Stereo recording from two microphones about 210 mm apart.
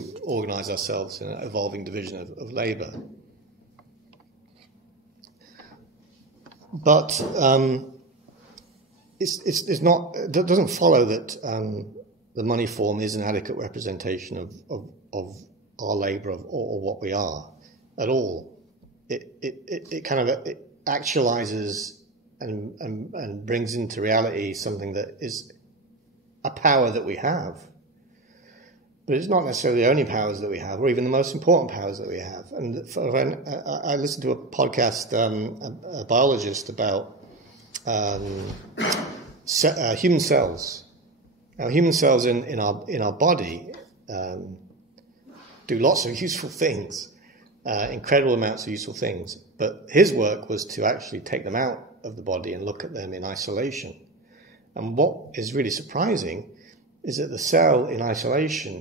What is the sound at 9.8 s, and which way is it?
A man's voice, 45° right (ahead or behind).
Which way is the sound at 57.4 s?
40° right (ahead or behind).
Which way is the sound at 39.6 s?
35° right (ahead or behind).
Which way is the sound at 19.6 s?
40° right (ahead or behind).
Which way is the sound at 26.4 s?
35° right (ahead or behind).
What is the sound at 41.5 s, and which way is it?
Speech, 40° right (ahead or behind).